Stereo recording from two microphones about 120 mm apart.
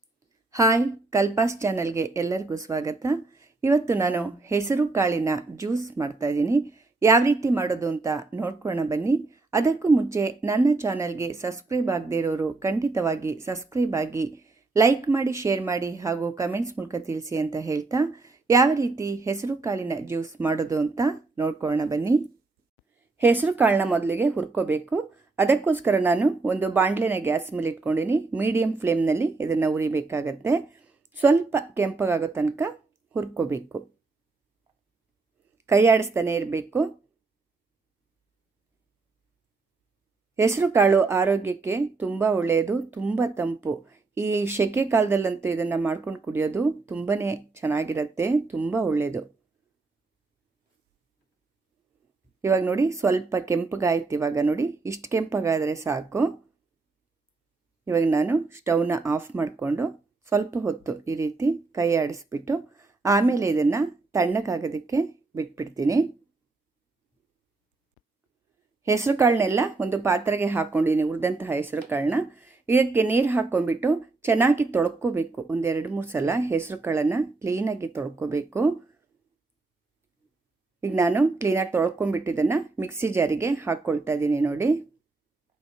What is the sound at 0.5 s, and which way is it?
Speech, 25° right (ahead or behind).